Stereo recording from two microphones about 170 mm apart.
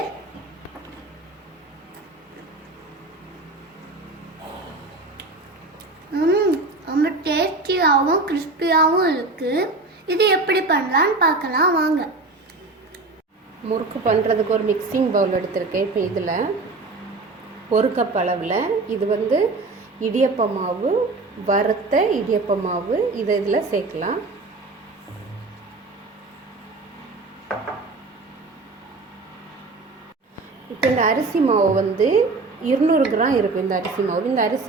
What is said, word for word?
ம் ரொம்ப டேஸ்டியாகவும் கிறிஸ்பியாகவும் இருக்குது. இது எப்படி பண்ணலான்னு பார்க்கலாம் வாங்க. முறுக்கு பண்ணுறதுக்கு ஒரு மிக்சிங் பவுல் எடுத்திருக்கேன். இப்போ இதில் ஒரு கப் அளவில் இது வந்து இடியப்ப மாவு, வறுத்த இடியப்ப மாவு, இதை இதில் சேர்க்கலாம். இப்போ இந்த அரிசி மாவு வந்து இருநூறு கிராம் இருக்கும். இந்த அரிசி மாவு இந்த அரிசி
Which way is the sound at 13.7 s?
40° right (ahead or behind).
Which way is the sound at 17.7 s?
40° right (ahead or behind).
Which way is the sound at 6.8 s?
70° right (ahead or behind).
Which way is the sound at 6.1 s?
70° right (ahead or behind).